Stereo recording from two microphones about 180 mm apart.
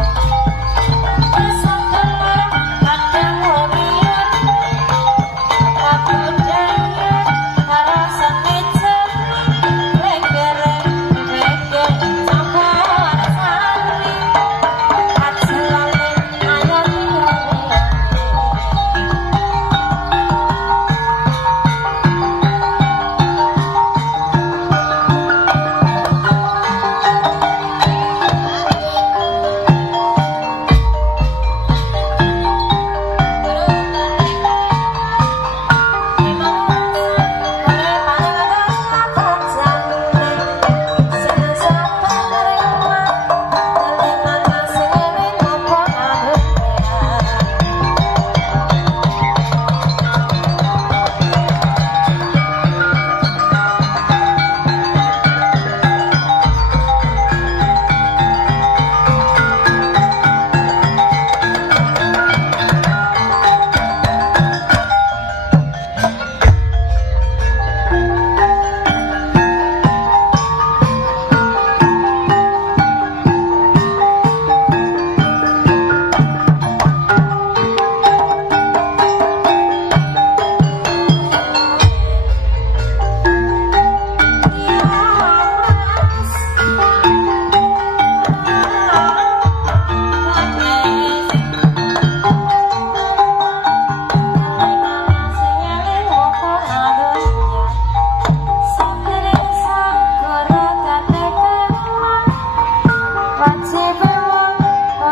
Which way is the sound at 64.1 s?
20° right (ahead or behind).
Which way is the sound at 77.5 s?
50° right (ahead or behind).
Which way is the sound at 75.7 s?
25° right (ahead or behind).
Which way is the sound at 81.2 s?
50° right (ahead or behind).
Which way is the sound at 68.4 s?
45° right (ahead or behind).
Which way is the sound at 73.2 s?
50° right (ahead or behind).